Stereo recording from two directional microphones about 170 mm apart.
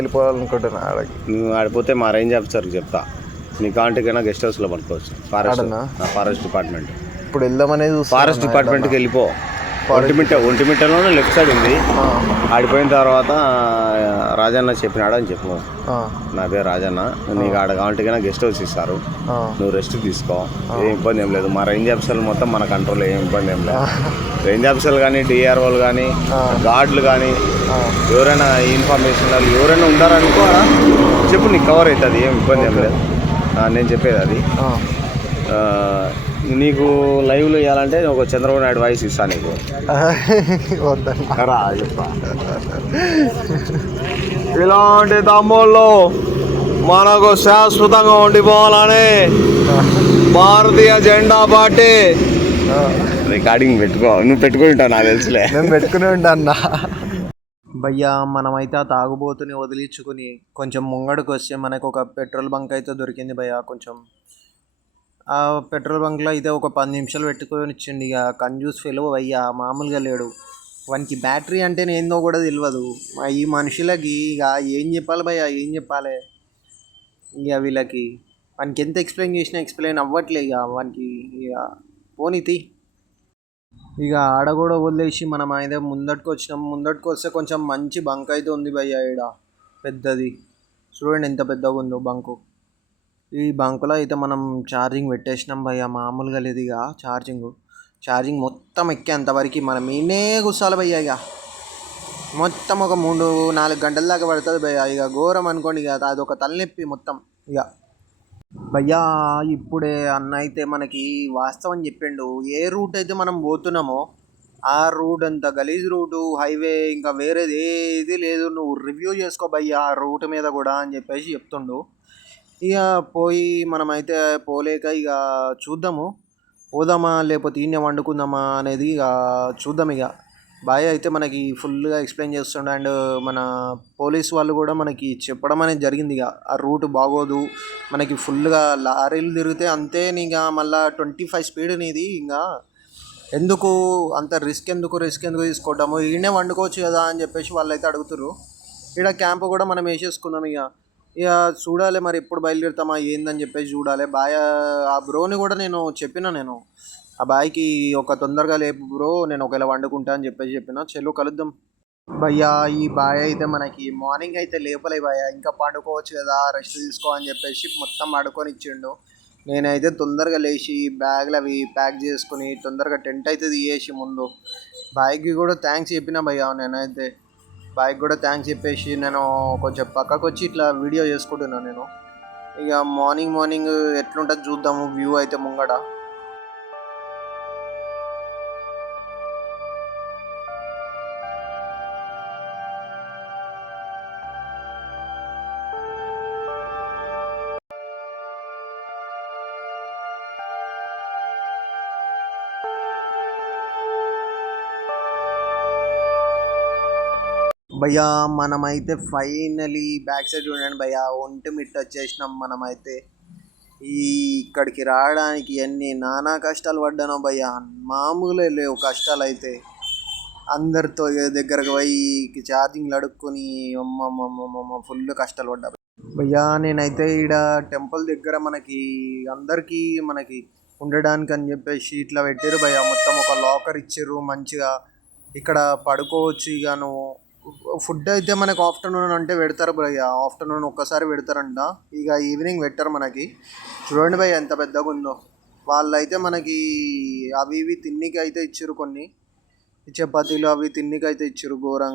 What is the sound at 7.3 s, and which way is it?
Speech, 5° right (ahead or behind).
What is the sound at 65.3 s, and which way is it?
Speech, 25° right (ahead or behind).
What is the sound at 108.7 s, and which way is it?
Speech, 30° right (ahead or behind).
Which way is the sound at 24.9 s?
5° left (ahead or behind).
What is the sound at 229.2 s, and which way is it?
Speech, 25° right (ahead or behind).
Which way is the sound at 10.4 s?
90° left.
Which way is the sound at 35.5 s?
10° left (ahead or behind).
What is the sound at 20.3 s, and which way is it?
Speech, centre (ahead or behind).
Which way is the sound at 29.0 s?
70° left (ahead or behind).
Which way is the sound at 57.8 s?
30° right (ahead or behind).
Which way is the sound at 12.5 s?
5° left (ahead or behind).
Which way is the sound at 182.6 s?
25° right (ahead or behind).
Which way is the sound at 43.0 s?
Centre (ahead or behind).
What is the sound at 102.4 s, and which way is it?
Speech, 20° right (ahead or behind).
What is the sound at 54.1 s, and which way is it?
Speech, 45° left (ahead or behind).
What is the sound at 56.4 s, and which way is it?
A man's voice, 5° right (ahead or behind).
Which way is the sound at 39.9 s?
10° left (ahead or behind).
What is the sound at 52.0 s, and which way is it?
Vehicle, 60° left (ahead or behind).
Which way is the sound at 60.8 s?
15° right (ahead or behind).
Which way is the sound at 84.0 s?
25° right (ahead or behind).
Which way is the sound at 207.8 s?
25° right (ahead or behind).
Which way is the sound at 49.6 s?
5° right (ahead or behind).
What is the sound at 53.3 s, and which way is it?
Speech, 75° left (ahead or behind).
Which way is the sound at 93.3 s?
25° right (ahead or behind).